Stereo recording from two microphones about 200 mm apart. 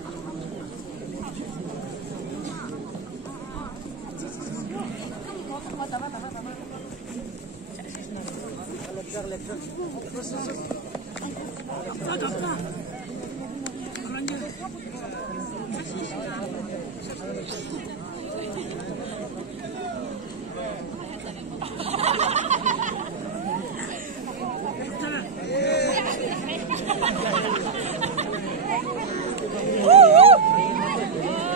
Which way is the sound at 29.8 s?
30° right (ahead or behind).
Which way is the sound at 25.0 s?
65° left (ahead or behind).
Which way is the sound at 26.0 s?
40° right (ahead or behind).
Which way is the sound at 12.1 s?
65° left (ahead or behind).